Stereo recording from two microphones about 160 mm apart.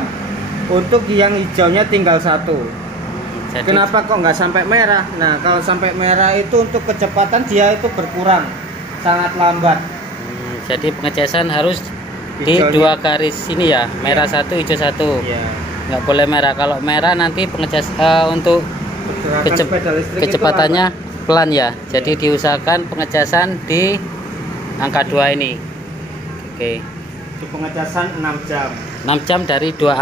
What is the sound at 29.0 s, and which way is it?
A man's voice, 35° left (ahead or behind).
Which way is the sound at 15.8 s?
30° left (ahead or behind).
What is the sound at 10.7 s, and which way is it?
Speech, 35° left (ahead or behind).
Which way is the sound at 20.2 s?
25° left (ahead or behind).